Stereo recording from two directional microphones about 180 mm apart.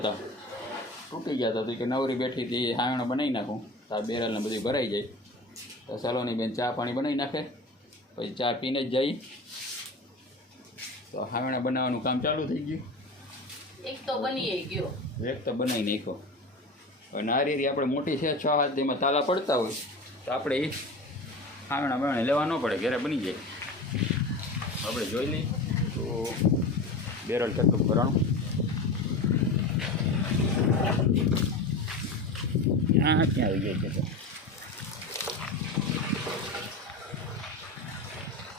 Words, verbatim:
તૂટી ગયા હતા તો કે નવરી બેઠી હતી હાવણો બનાવી નાખું તો આ બેરલને બધું ભરાઈ જાય. તો સલોની બેન ચા પાણી બનાવી નાખે પછી ચા પીને જ જાય. તો હાવણા બનાવવાનું કામ ચાલુ થઈ ગયું. એક તો બની ગયો એક તો બનાવી નાખ્યો. હવે નારી આપણે મોટી છે છ હાથ જેમાં તાલા પડતા હોય તો આપણે એ હાવણા બનાવીને લેવા ન પડે, ઘરે બની જાય. આપણે જોઈ લઈએ તો બેરલ કેટલું ભરાણું. હા ક્યાં આવી જાય છે તો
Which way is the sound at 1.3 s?
25° left (ahead or behind).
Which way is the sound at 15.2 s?
55° left (ahead or behind).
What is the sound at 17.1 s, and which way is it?
Speech, 50° left (ahead or behind).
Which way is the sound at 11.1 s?
55° left (ahead or behind).